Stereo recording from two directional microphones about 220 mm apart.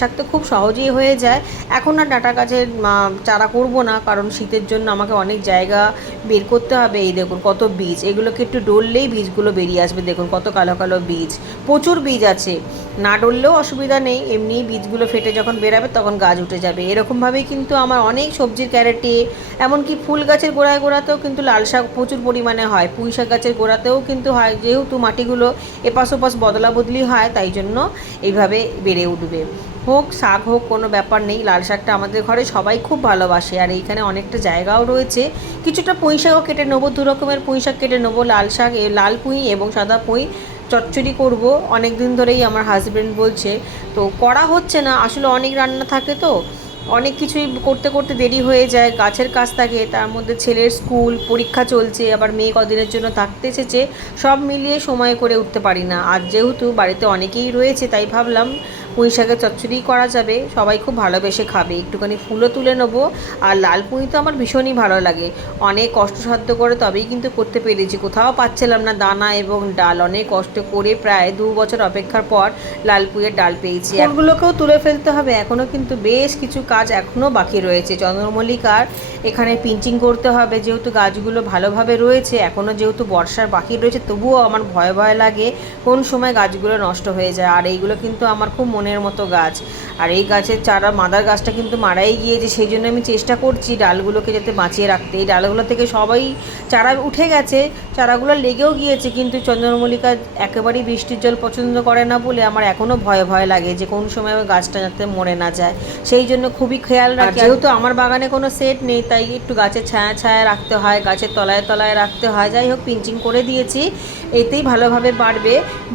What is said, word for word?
থাকতে খুব সহজেই হয়ে যায়। এখন আর ডাঁটা গাছের চারা করব না, কারণ শীতের জন্য আমাকে অনেক জায়গা বের করতে হবে। এই দেখুন কত বীজ, এগুলোকে একটু ডললেই বীজগুলো বেরিয়ে আসবে। দেখুন কত কালো কালো বীজ, প্রচুর বীজ আছে। না ডললেও অসুবিধা নেই, এমনি বীজগুলো ফেটে যখন বেরাবে তখন গাছ উঠে যাবে। এরকমভাবেই কিন্তু আমার অনেক সবজির ক্যারেটে, এমনকি ফুল গাছের গোড়ায় গোড়াতেও কিন্তু লাল শাক প্রচুর পরিমাণে হয়। পুঁই শাক গাছের গোড়াতেও কিন্তু হয়, যেহেতু মাটিগুলো এপাশ ওপাশ বদলা বদলি হয় তাই জন্য এইভাবে বেড়ে উঠবে। হোক শাক হোক কোনো ব্যাপার নেই, লাল শাকটা আমাদের ঘরে সবাই খুব ভালোবাসে। আর এইখানে অনেকটা জায়গাও রয়েছে, কিছুটা পুঁই শাকও কেটে নেবো, দু রকমের পুঁই শাক কেটে নেবো, লাল শাক, লাল পুঁই এবং সাদা পুঁই চচ্চড়ি করব। অনেক দিন ধরেই আমার হাজব্যান্ড বলছে, তো করা হচ্ছে না। আসলে অনেক রান্না থাকে, তো অনেক কিছুই করতে করতে দেরি হয়ে যায়, গাছের কাজ থাকে, তার মধ্যে ছেলের স্কুল পরীক্ষা চলছে, আবার মেয়ে কদিনের জন্য থাকতে এসেছে, সব মিলিয়ে সময় করে উঠতে পারি না। আর যেহেতু বাড়িতে অনেকেই রয়েছে তাই ভাবলাম পুঁই শাকের চচ্চড়ি করা যাবে, সবাই খুব ভালোবেসে খাবে। একটুখানি ফুলও তুলে নেবো। আর লাল পুঁই তো আমার ভীষণই ভালো লাগে, অনেক কষ্টসাধ্য করে তবেই কিন্তু করতে পেরেছি, কোথাও পাচ্ছিলাম না দানা এবং ডাল। অনেক কষ্ট করে প্রায় দু বছর অপেক্ষার পর লাল পুঁইয়ের ডাল পেয়েছি। এগুলোকেও তুলে ফেলতে হবে, এখনও কিন্তু বেশ কিছু কাজ এখনও বাকি রয়েছে। চন্দ্রমল্লিকার এখানে পিঞ্চিং করতে হবে, যেহেতু গাছগুলো ভালোভাবে রয়েছে, এখনও যেহেতু বর্ষার বাকি রয়েছে, তবুও আমার ভয় ভয় লাগে কোন সময় গাছগুলো নষ্ট হয়ে যায়। আর এইগুলো কিন্তু আমার খুব মনের মতো গাছ। আর এই গাছের চারা মাদার গাছটা কিন্তু মারাই গিয়েছে, সেই জন্য আমি চেষ্টা করছি ডালগুলোকে যাতে বাঁচিয়ে রাখতে। এই ডালগুলো থেকে সবাই চারা উঠে গেছে, চারাগুলো লেগেও গিয়েছে, কিন্তু চন্দ্রমল্লিকা একেবারেই বৃষ্টির জল পছন্দ করে না বলে আমার এখনও ভয় ভয় লাগে যে কোন সময় গাছটা যাতে মরে না যায়, সেই জন্য খুবই খেয়াল রাখি। যেহেতু আমার বাগানে কোনো সেট নেই তাই একটু গাছের ছায়া ছায়া রাখতে হয়, গাছের তলায় তলায় রাখতে হয়। যাই হোক, পিঞ্চিং করে দিয়েছি, এতেই ভালোভাবে বাড়বে।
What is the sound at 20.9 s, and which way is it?
A woman's voice, 55° right (ahead or behind).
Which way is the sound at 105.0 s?
60° right (ahead or behind).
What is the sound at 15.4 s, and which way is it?
A woman's voice, 55° right (ahead or behind).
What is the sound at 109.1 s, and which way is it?
Speech, 55° right (ahead or behind).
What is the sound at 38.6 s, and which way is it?
A woman's voice, 55° right (ahead or behind).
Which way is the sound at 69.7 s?
55° right (ahead or behind).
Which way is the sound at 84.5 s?
55° right (ahead or behind).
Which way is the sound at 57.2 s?
10° right (ahead or behind).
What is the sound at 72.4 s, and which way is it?
Speech, 55° right (ahead or behind).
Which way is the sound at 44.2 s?
55° right (ahead or behind).